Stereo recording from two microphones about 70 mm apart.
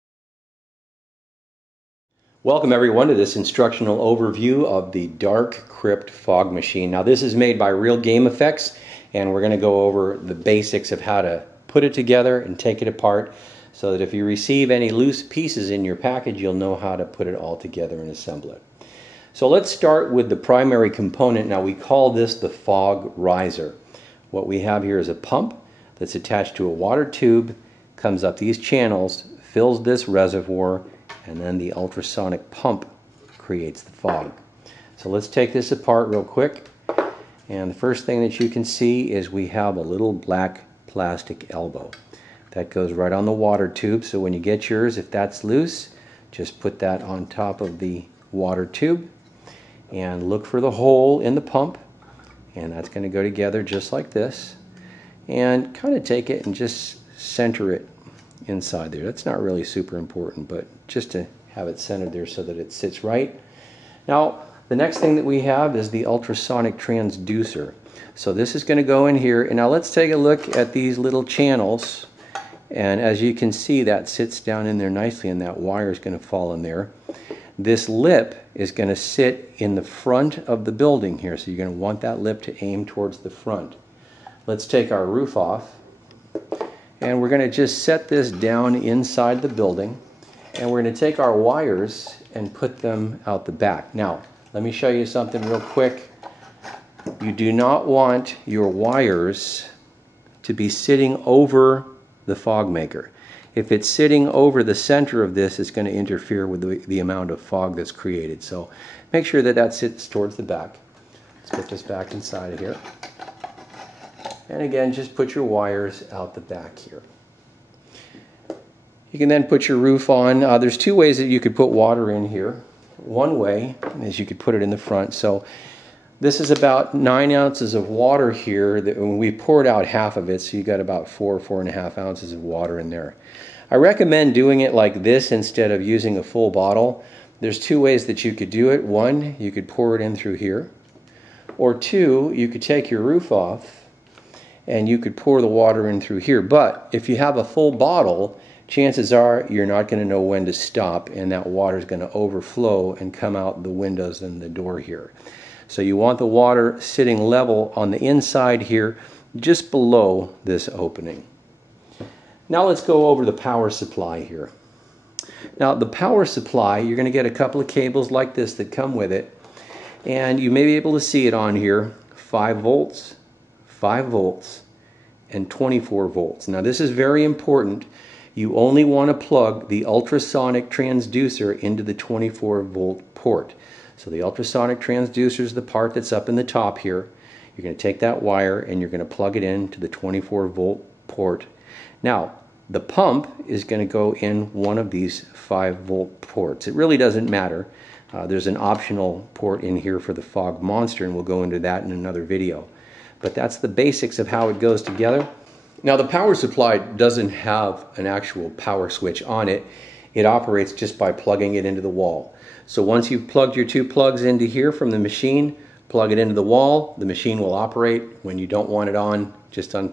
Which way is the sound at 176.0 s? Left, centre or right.
Centre.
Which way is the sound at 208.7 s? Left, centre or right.
Centre.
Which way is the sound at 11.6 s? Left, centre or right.
Left.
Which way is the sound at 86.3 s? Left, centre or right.
Centre.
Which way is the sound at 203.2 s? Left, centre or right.
Centre.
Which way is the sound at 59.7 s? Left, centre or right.
Centre.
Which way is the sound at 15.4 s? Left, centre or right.
Centre.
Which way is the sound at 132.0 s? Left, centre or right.
Left.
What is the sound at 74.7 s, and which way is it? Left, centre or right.
Speech, centre.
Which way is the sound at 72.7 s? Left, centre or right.
Left.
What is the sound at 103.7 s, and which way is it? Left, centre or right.
Speech, left.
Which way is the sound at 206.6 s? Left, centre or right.
Left.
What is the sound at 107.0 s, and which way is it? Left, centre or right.
Speech, centre.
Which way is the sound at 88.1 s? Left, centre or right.
Centre.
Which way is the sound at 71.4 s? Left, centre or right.
Centre.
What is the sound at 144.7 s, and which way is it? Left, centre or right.
Speech, left.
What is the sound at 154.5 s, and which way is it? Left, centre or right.
Speech, centre.